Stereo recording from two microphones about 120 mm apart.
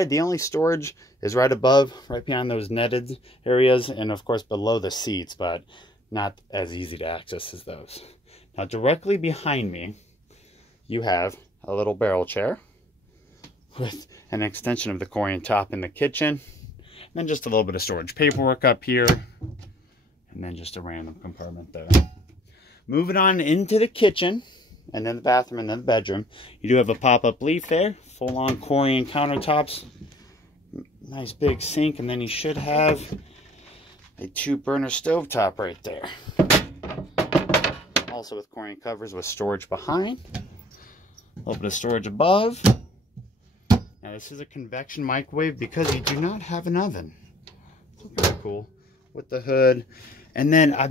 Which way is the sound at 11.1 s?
25° left (ahead or behind).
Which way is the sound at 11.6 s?
15° left (ahead or behind).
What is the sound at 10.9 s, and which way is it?
Speech, 40° left (ahead or behind).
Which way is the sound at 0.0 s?
25° left (ahead or behind).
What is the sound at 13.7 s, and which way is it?
Speech, 35° left (ahead or behind).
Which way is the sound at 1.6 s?
40° left (ahead or behind).